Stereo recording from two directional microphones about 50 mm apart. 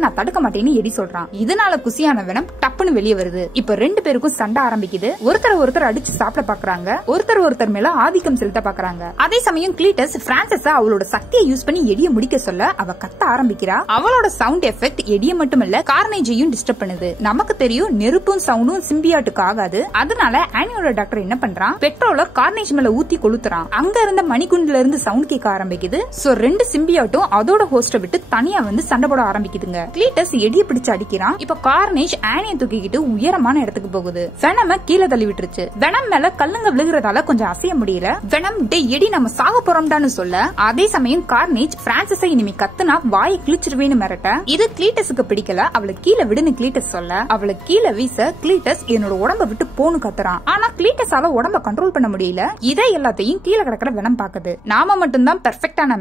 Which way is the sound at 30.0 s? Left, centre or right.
Centre.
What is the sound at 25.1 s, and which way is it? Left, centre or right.
A woman's voice, right.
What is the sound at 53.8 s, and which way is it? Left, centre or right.
A woman's voice, right.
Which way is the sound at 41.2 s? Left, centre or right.
Right.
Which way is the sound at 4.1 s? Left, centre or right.
Right.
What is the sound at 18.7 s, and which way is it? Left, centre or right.
A woman's voice, right.